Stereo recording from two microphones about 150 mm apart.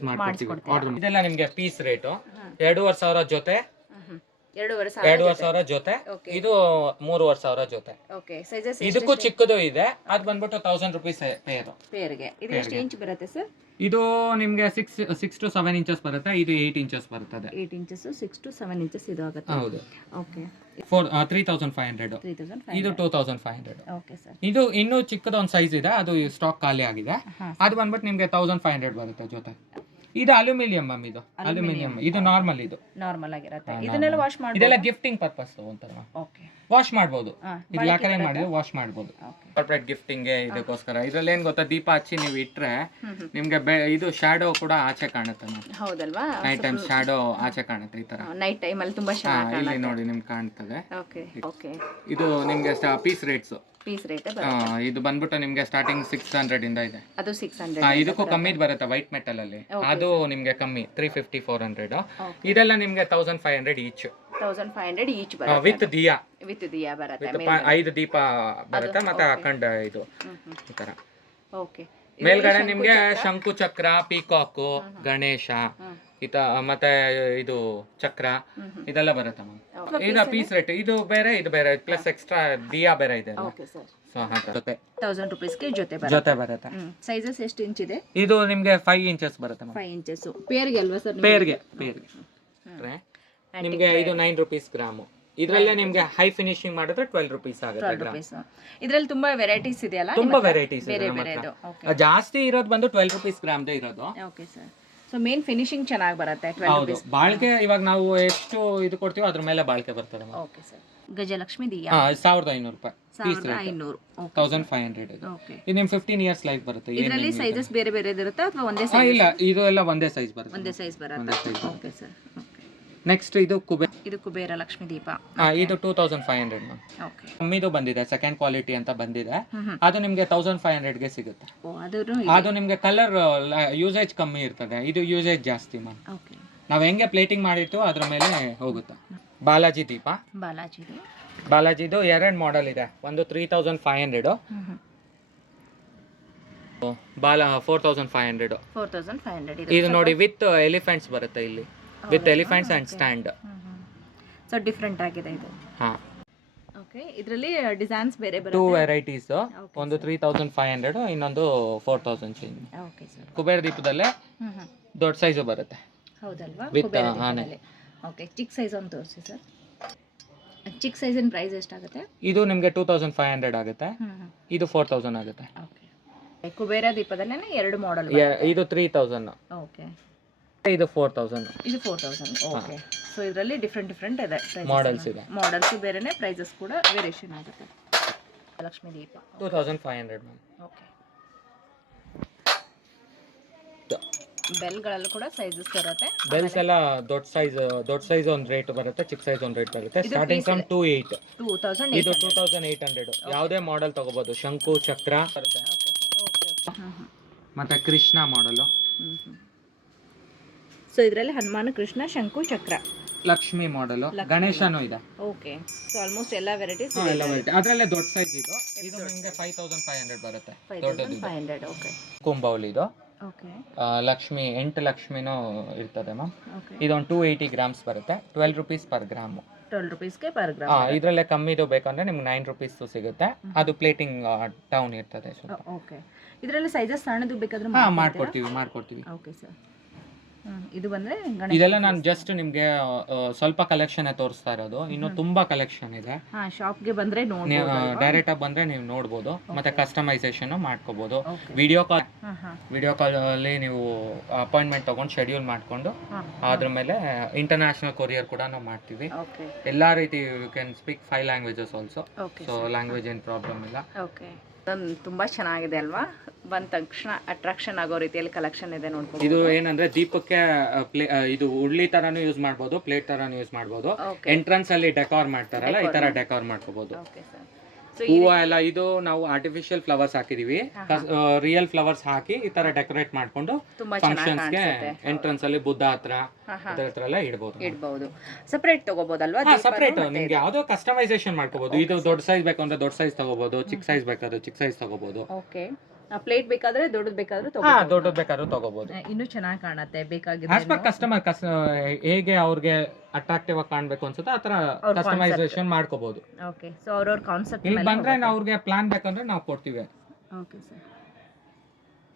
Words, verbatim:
ಇದೆಲ್ಲ ನಿಮ್ಗೆ piece rate ಎರಡೂವರೆ ಸಾವಿರ ಜೊತೆ ಎರಡೂವರೆ ಸಾವಿರ ಜೊತೆ ಇದು ಮೂರುವರೆ ಸಾವಿರ ಜೊತೆ ಇದಕ್ಕೂ ಚಿಕ್ಕದು ಇದೆ ಅದು ಬಂದ್ಬಿಟ್ಟು ತೌಸಂಡ್ ರುಪೀಸ್ ಪೇರ್ಗೆ ಇದು ಎಷ್ಟು ಇಂಚ್ ಬರುತ್ತೆ ಸರ್ ಇದು ನಿಮಗೆ six six to seven inches ಬರುತ್ತೆ ಇದು ಏಟ್ ಇಂಚಸ್ ಬರ್ತದೆ eight inches six to seven inches ಇದು ಆಗುತ್ತೆ ಹೌದು okay four three thousand five hundred ಇದು two thousand five hundred okay sir ಇದು ಇನ್ನೂ ಚಿಕ್ಕದ ಒಂದು ಸೈಜ್ ಇದೆ ಅದು ಸ್ಟಾಕ್ ಖಾಲಿ ಆಗಿದೆ ಅದು ಬಂದ್ಬಿಟ್ಟು ನಿಮಗೆ ತೌಸಂಡ್ ಫೈವ್ ಹಂಡ್ರೆಡ್ ಬರುತ್ತೆ ಜೊತೆ ಇದು ಅಲ್ಯೂಮಿನಿಯಂ ಮ್ಯಾಮ್ ಇದು ಅಲ್ಯೂಮಿನಿಯಂ ಇದು ನಾರ್ಮಲ್ ಇದು ನಾರ್ಮಲ್ ಆಗಿರುತ್ತೆ ಇದನ್ನೆಲ್ಲ ವಾಶ್ ಮಾಡಿ ಇದೆಲ್ಲ ಗಿಫ್ಟಿಂಗ್ ಪರ್ಪಸ್ ಒಂತರ ಓಕೆ ವಾಶ್ ಮಾಡಬಹುದು ಇದು ಲಾಕರೆ ಮಾಡಿ ವಾಶ್ ಮಾಡಬಹುದು ಕಾರ್ಪೊರೇಟ್ ಗಿಫ್ಟಿಂಗ್ ಗೆ ಇದಕ್ಕೋಸ್ಕರ ಇದರಲ್ಲಿ ಏನು ಗೊತ್ತಾ ದೀಪ ಹಚ್ಚಿ ನೀವು ಇಟ್ರೆ ನಿಮಗೆ ಇದು ಶಾಡೋ ಕೂಡ ಆಚೆ ಕಾಣುತ್ತೆ ಹೌದಲ್ವಾ ನೈಟ್ ಟೈಮ್ ಶಾಡೋ ಆಚೆ ಕಾಣುತ್ತೆ ಈ ತರ ನೈಟ್ ಟೈಮ್ ಅಲ್ಲಿ ತುಂಬಾ ಶಾಡೋ ಇಲ್ಲಿ ನೋಡಿ ನಿಮಗೆ ಕಾಣ್ತದೆ ಓಕೆ ಓಕೆ ಇದು ನಿಮಗೆ ಪೀಸ್ ರೇಟ್ಸ್ ಪೀಸ್ ರೇಟ್ ಇದು ಬಂದ್ಬಿಟ್ಟು ನಿಮಗೆ ಸ್ಟಾರ್ಟಿಂಗ್ ಸಿಕ್ಸ್ ಹಂಡ್ರೆಡ್ ಇಂದ ಇದೆ ಅದು ಸಿಕ್ಸ್ ಹಂಡ್ರೆಡ್ ಇದಕ್ಕೂ ಕಮ್ಮಿ ಬರುತ್ತೆ ವೈಟ್ ಮೆಟಲ್ ಅಲ್ಲಿ ಅದು ನಿಮಗೆ ಕಮ್ಮಿ ತ್ರೀ ಫಿಫ್ಟಿ ಫೋರ್ ಹಂಡ್ರೆಡ್ ಇದೆಲ್ಲ ನಿಮಗೆ thousand five hundred each thousand five hundred each ಬರುತ್ತೆ ವಿತ್ ದಿಯಾ ವಿತ್ ದಿಯಾ ಬರುತ್ತೆ ಐದು ದೀಪ ಬರುತ್ತೆ ಮತ್ತೆ ಅಖಂಡ ಇದು ಈ ತರ ಓಕೆ ಮೇಲ್ಗಡೆ ನಿಮಗೆ ಶಂಕು ಚಕ್ರ ಪೀಕಾಕ್ ಗಣೇಶ ಇತ ಮತ್ತೆ ಇದು ಚಕ್ರ ಇದೆಲ್ಲ ಬರುತ್ತೆ ಮ್ಯಾಮ್ ಈಗ ಪೀಸ್ ರೇಟ್ ಇದು ಬೇರೆ ಇದು ಬೇರೆ ಪ್ಲಸ್ ಎಕ್ಸ್ಟ್ರಾ ದಿಯಾ ಬೇರೆ ಇದೆ ತೌಸಂಡ್ ರುಪೀಸ್ಗೆ ಜೊತೆ ಜೊತೆ ಬರುತ್ತೆ ಸೈಜಸ್ ಎಷ್ಟು ಇಂಚ್ ಇದೆ ಇದು ನಿಮಗೆ ಫೈವ್ ಇಂಚಸ್ ಬರುತ್ತೆ ಫೈವ್ ಇಂಚಸ್ ಪೇರ್ಗೆ ಅಲ್ವಾ ಸರ್ ಪೇರ್ಗೆ ಪೇರ್ಗೆ ನಿಮಗೆ ಇದು ನೈನ್ ರುಪೀಸ್ ಗ್ರಾಮು ಇದರಲ್ಲೇ ನಿಮಗೆ ಹೈ ಫಿನಿಶಿಂಗ್ ಮಾಡಿದ್ರೆ ಟ್ವೆಲ್ವ್ ರುಪೀಸ್ ಆಗುತ್ತೆ ಇದರಲ್ಲಿ ತುಂಬಾ ವೆರೈಟೀಸ್ ಇದೆಯಲ್ಲ ತುಂಬಾ ವೆರೈಟೀಸ್ ಇದೆ ಜಾಸ್ತಿ ಇರೋದು ಬಂದು ಟ್ವೆಲ್ವ್ ರುಪೀಸ್ ಗ್ರಾಮ್ದೇ ಇರೋದು okay sir so main finishing ಚೆನ್ನಾಗಿ ಬರುತ್ತೆ ಹೌದು ಬಾಳ್ಕೆ ಇವಾಗ ನಾವು ಎಷ್ಟು ಇದು ಕೊಡ್ತೀವಿ ಅದ್ರ ಮೇಲೆ ಬಾಳ್ಕೆ ಬರ್ತದೆ ಓಕೆ ಸರ್ ಗಜಲಕ್ಷ್ಮಿ ದಿಯಾ ಸಾವಿರದ ಐನೂರು ರೂಪಾಯಿ ಪೀಸ್ ರೇಟ್ ಐನೂರು ತೌಸಂಡ್ ಫೈವ್ ಹಂಡ್ರೆಡ್ ಇದು ಇದು ನಿಮ್ ಫಿಫ್ಟೀನ್ ಇಯರ್ಸ್ ಲೈಫ್ ಬರುತ್ತೆ ಇದರಲ್ಲಿ ಸೈಜಸ್ ಬೇರೆ ಬೇರೆ ಇರುತ್ತೆ ಅಥವಾ ಒಂದೇ ಸೈಜ್ ಇಲ್ಲ ಇದು ಎಲ್ಲ ಒಂದೇ ಸೈಜ್ ಬರುತ್ತೆ ಒಂದೇ ಸೈಜ್ ಬರುತ್ತೆ ಓಕೆ ಸರ್ ನೆಕ್ಸ್ಟ್ ಇದು ಕುಬೇರ ಇದು ಕುಬೇರ ಲಕ್ಷ್ಮಿ ದೀಪ ಇದು two thousand five hundred okay ಕಮ್ಮಿದು ಬಂದಿದೆ ಸೆಕೆಂಡ್ ಕ್ವಾಲಿಟಿ ಅಂತ ಬಂದಿದೆ ಅದು ನಿಮಗೆ ತೌಸಂಡ್ ಫೈವ್ ಹಂಡ್ರೆಡ್ ಗೆ ಸಿಗುತ್ತೆ ಅದು ನಿಮಗೆ ಕಲರ್ ಯೂಸೇಜ್ ಕಮ್ಮಿ ಇರ್ತದೆ ಇದು ಯೂಸೇಜ್ ಜಾಸ್ತಿ ಮ್ಯಾಮ್ ನಾವು ಹೆಂಗೆ ಪ್ಲೇಟಿಂಗ್ ಮಾಡಿರ್ತೀವೋ ಅದ್ರ ಮೇಲೆ ಹೋಗುತ್ತೆ ಬಾಲಾಜಿ ದೀಪ ಬಾಲಾಜಿ ಬಾಲಾಜಿದು ಎರಡು ಮಾಡೆಲ್ ಇದೆ ಒಂದು ತ್ರೀ ತೌಸಂಡ್ ಫೈವ್ ಹಂಡ್ರೆಡ್ ಬಾಲ four thousand five hundred four thousand five hundred ಇದು ನೋಡಿ ವಿತ್ ಎಲಿಫೆಂಟ್ಸ್ ಬರುತ್ತೆ ಇಲ್ಲಿ with elephants and stand so different ಆಗಿದೆ ಇದು ಹಾ ಓಕೆ ಇದರಲ್ಲಿ ಡಿಸೈನ್ಸ್ ಬೇರೆ ಬರುತ್ತೆ ಟೂ ವೆರೈಟೀಸ್ ಒಂದು ತ್ರೀ ತೌಸಂಡ್ ಫೈವ್ ಹಂಡ್ರೆಡ್ ಇನ್ನೊಂದು four thousand change okay sir Kubera ದೀಪದಲ್ಲೇ ದೊಡ್ಡ ಸೈಜ್ ಬರುತ್ತೆ ಹೌದಲ್ವಾ ಕುಬೇರ ದೀಪದಲ್ಲಿ ಓಕೆ ಚಿಕ್ಕ ಸೈಜ್ ಒಂದು ತೋರಿಸಿ ಸರ್ ಚಿಕ್ಕ ಸೈಜಿನ ಪ್ರೈಸ್ ಎಷ್ಟಾಗುತ್ತೆ? ಇದು ನಿಮಗೆ ಟೂ ತೌಸಂಡ್ ಫೈವ್ ಹಂಡ್ರೆಡ್ ಆಗುತ್ತೆ. ಇದು ಫೋರ್ ತೌಸಂಡ್ ಆಗುತ್ತೆ. ಕುಬೇರ ದೀಪದಲ್ಲೇ ಎರಡು ಮಾಡೆಲ್. ಇದು ತ್ರೀ ತೌಸಂಡ್. ಓಕೆ. ಇದು ಫೋರ್ ತೌಸಂಡ್. ಇದು ಫೋರ್ ತೌಸಂಡ್. ಓಕೆ. ಸೊ ಇದರಲ್ಲಿ ಡಿಫ್ರೆಂಟ್ ಡಿಫ್ರೆಂಟ್ ಇದೆ ಮಾಡೆಲ್ಸ್ ಇದೆ. ಮಾಡೆಲ್ಸ್ ಬೇರೆನೇ, ಪ್ರೈಸಸ್ ಕೂಡ ವೇರಿಯೇಷನ್ ಆಗುತ್ತೆ. ಲಕ್ಷ್ಮೀ ದೀಪ two thousand five hundred ma'am. Okay. ಬೆಲ್ಗಳಲ್ಲೂ ಕೂಡ ಸೈಜಸ್ ಇರುತ್ತೆ. ಬೆಲ್ಸ್ ಎಲ್ಲ ದೊಡ್ಡ ಸೈಜ್ ದೊಡ್ಡ ಸೈಜ್ ಒಂದು ರೇಟ್ ಬರುತ್ತೆ, ಚಿಕ್ಕ ಸೈಜ್ ಒಂದು ರೇಟ್ ಬರುತ್ತೆ. Starting from two eight two thousand ಇದು ಟೂ ತೌಸಂಡ್ ಏಟ್ ಹಂಡ್ರೆಡ್. ಯಾವುದೇ ಮಾಡೆಲ್ ತಗೋಬಹುದು. ಶಂಕು ಚಕ್ರ ಬರುತ್ತೆ. ಮತ್ತೆ ಕೃಷ್ಣ ಮಾಡಲು. ಸೊ ಇದರಲ್ಲಿ ಹನುಮಾನ, ಕೃಷ್ಣ, ಶಂಕು, ಚಕ್ರ. ಲಕ್ಷ್ಮಿ ಮಾಡಲು. ಗಣೇಶನೂ ಇದೆ. ಓಕೆ. ಸೊ ಆಲ್ಮೋಸ್ಟ್ ಎಲ್ಲ ವೆರೈಟೀಸ್ ಇದೆ. ಎಲ್ಲ ವೆರೈಟಿ. ಅದರಲ್ಲೇ ದೊಡ್ಡ ಸೈಜ್ ಇದು. ಇದು ನಿಮಗೆ ಫೈವ್ ತೌಸಂಡ್ ಫೈವ್ ಹಂಡ್ರೆಡ್ ಬರುತ್ತೆ. ದೊಡ್ಡದು ಫೈವ್ ಹಂಡ್ರೆಡ್. ಓಕೆ. ಕುಂಬೌಲ್ ಇದು. ಓಕೆ. ಲಕ್ಷ್ಮಿ ಎಂಟು ಲಕ್ಷ್ಮಿನೂ ಇರ್ತದೆ ಮ್ಯಾಮ್. ಇದೊಂದು ಟೂ ಏಯ್ಟಿ ಗ್ರಾಮ್ಸ್ ಬರುತ್ತೆ. Twelve rupees per gram. Twelve ರುಪೀಸ್ಗೆ per gram. ಹಾಂ, ಇದರಲ್ಲೇ ಕಮ್ಮಿದು ಬೇಕಂದ್ರೆ ನಿಮ್ಗೆ ನೈನ್ ರುಪೀಸ್ ಸಿಗುತ್ತೆ. ಅದು ಪ್ಲೇಟಿಂಗ್ ಡೌನ್ ಇರ್ತದೆ ಸ್ವಲ್ಪ. ಓಕೆ. ಇದರಲ್ಲಿ ಸೈಜಸ್ ಸಣ್ಣದು ಬೇಕಾದ್ರೆ ಹಾಂ ಮಾಡ್ಕೊಡ್ತೀವಿ ಮಾಡ್ಕೊಡ್ತೀವಿ ಓಕೆ ಸರ್. ಇದು ಬಂದ್ರೆ ಇದೆಲ್ಲ ನಾನು ಜಸ್ಟ್ ನಿಮಗೆ ಸ್ವಲ್ಪ ಕಲೆಕ್ಷನ್ ತೋರಿಸ್ತಾ ಇರೋದು. ಇನ್ನು ತುಂಬಾ ಕಲೆಕ್ಷನ್ ಇದೆ. ಹಾ, ಶಾಪ್ಗೆ ಬಂದ್ರೆ ನೋಡಿ, ಡೈರೆಕ್ಟ್ ಆಗಿ ಬಂದ್ರೆ ನೀವು ನೋಡಬಹುದು. ಮತ್ತೆ ಕಸ್ಟಮೈಸೇಷನ್ ಮಾಡ್ಕೋಬಹುದು. ವಿಡಿಯೋ ಕಾಲ್ ವಿಡಿಯೋ ಕಾಲ್ ಅಲ್ಲಿ ನೀವು ಅಪಾಯಿಂಟ್ಮೆಂಟ್ ತಗೊಂಡು ಶೆಡ್ಯೂಲ್ ಮಾಡ್ಕೊಂಡು ಅದ್ರ ಮೇಲೆ ಇಂಟರ್ನ್ಯಾಷನಲ್ ಕೊರಿಯರ್ ಕೂಡ ನಾವು ಮಾಡ್ತೀವಿ. ಎಲ್ಲಾ ರೀತಿ you can speak five languages also. So language ಏನು ಪ್ರಾಬ್ಲಮ್ ಇಲ್ಲ. ಓಕೆ. ತುಂಬಾ ಚೆನ್ನಾಗಿದೆ ಅಲ್ವಾ? ಬಂದ ತಕ್ಷಣ ಅಟ್ರಾಕ್ಷನ್ ಆಗೋ ರೀತಿಯಲ್ಲಿ ಕಲೆಕ್ಷನ್ ಇದೆ ನೋಡ್ಬೋದು. ಇದು ಏನಂದ್ರೆ ದೀಪಕ್ಕೆ ಇದು ಉಳ್ಳಿ ತರಾನು ಯೂಸ್ ಮಾಡ್ಬೋದು, ಪ್ಲೇಟ್ ತರಾನು ಯೂಸ್ ಮಾಡ್ಬೋದು. ಎಂಟ್ರನ್ಸ್ ಅಲ್ಲಿ ಡೆಕೋರ್ ಮಾಡ್ತಾರಲ್ಲ, ಈ ತರ ಡೆಕೋರ್ ಮಾಡ್ಕೋಬಹುದು. ಹೂವು ಎಲ್ಲ ಇದು ನಾವು ಆರ್ಟಿಫಿಷಿಯಲ್ ಫ್ಲವರ್ಸ್ ಹಾಕಿದೀವಿ. ರಿಯಲ್ ಫ್ಲವರ್ಸ್ ಹಾಕಿ ಈ ತರ ಡೆಕೋರೇಟ್ ಮಾಡ್ಕೊಂಡು ಫಂಕ್ಷನ್ಸ್ ಗೆ ಎಂಟ್ರನ್ಸ್ ಅಲ್ಲಿ ಬುದ್ಧ ಹತ್ರ ಎಲ್ಲ ಇಡಬಹುದು ಇಡಬಹುದು ಸಪರೇಟ್ ತಗೋಬಹುದಲ್ವಾ? ಸಪರೇಟ್ ನಿಮ್ಗೆ ಯಾವ್ದೋ ಕಸ್ಟಮೈಸೇಷನ್ ಮಾಡ್ಕೋಬಹುದು. ಇದು ದೊಡ್ಡ ಸೈಜ್ ಬೇಕು ಅಂದ್ರೆ ದೊಡ್ಡ ಸೈಜ್ ತಗೋಬಹುದು, ಚಿಕ್ಕ ಸೈಜ್ ಬೇಕಾದ್ರೆ ಚಿಕ್ಕ ಸೈಜ್ ತಗೋಬಹುದು. ಓಕೆ. ಪ್ಲೇಟ್ ಬೇಕಾದ್ರೆ ದೊಡ್ಡದು ಬೇಕಾದ್ರೂ ತಗೋಬಹುದು. ದೊಡ್ಡದು ಬೇಕಾದ್ರೂ ತಗೋಬಹುದು. ಇನ್ನೂ ಚೆನ್ನಾಗಿ ಕಾಣುತ್ತೆ. ಬೇಕಾಗಿದೆ ಆಸ್ ಪರ್ ಕಸ್ಟಮರ್ ಹೇಗೆ ಅವ್ರಿಗೆ ಅಟ್ರಾಕ್ಟಿವ್ ಆಗಿ ಕಾಣಬೇಕು ಅನ್ಸುತ್ತೆ ಆ ತರ ಕಸ್ಟಮೈಸೇಷನ್ ಮಾಡ್ಕೋಬಹುದು. ಓಕೆ. ಸೊ ಅವರವರ ಕಾನ್ಸೆಪ್ಟ್ ಇಲ್ಲಿ ಬಂದ್ರೆ ನಾವು ಅವ್ರಿಗೆ ಪ್ಲಾನ್ ಬೇಕಂದ್ರೆ ನಾವು ಕೊಡ್ತೀವಿ. Okay sir.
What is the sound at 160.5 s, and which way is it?
Speech, 40° right (ahead or behind).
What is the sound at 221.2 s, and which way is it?
Speech, 5° left (ahead or behind).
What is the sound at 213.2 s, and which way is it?
Speech, 30° right (ahead or behind).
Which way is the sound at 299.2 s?
20° left (ahead or behind).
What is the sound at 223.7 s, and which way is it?
Speech, 35° right (ahead or behind).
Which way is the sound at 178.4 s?
35° right (ahead or behind).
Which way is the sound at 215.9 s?
Centre (ahead or behind).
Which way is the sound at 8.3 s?
10° left (ahead or behind).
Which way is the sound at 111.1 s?
Centre (ahead or behind).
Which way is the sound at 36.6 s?
40° right (ahead or behind).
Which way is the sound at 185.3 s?
5° left (ahead or behind).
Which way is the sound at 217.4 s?
40° right (ahead or behind).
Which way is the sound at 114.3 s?
35° right (ahead or behind).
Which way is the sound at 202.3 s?
40° right (ahead or behind).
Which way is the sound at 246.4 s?
15° right (ahead or behind).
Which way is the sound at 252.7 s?
60° right (ahead or behind).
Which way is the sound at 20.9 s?
40° right (ahead or behind).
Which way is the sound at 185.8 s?
10° left (ahead or behind).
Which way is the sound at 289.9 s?
45° right (ahead or behind).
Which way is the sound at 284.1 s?
60° right (ahead or behind).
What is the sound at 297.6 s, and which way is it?
Speech, 35° right (ahead or behind).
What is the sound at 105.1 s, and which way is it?
Speech, 10° right (ahead or behind).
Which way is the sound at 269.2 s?
65° right (ahead or behind).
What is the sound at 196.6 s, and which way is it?
Speech, 50° right (ahead or behind).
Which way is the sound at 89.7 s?
15° left (ahead or behind).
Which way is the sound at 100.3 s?
15° right (ahead or behind).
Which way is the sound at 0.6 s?
50° right (ahead or behind).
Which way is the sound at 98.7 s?
Centre (ahead or behind).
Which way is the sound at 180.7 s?
25° right (ahead or behind).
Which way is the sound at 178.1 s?
35° right (ahead or behind).